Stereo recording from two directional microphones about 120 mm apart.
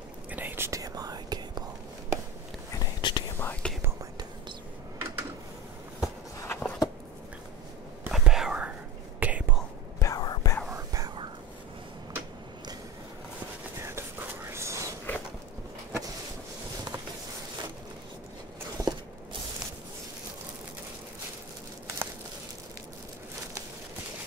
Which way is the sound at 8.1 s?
5° right (ahead or behind).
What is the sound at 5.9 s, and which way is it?
Walk, 20° left (ahead or behind).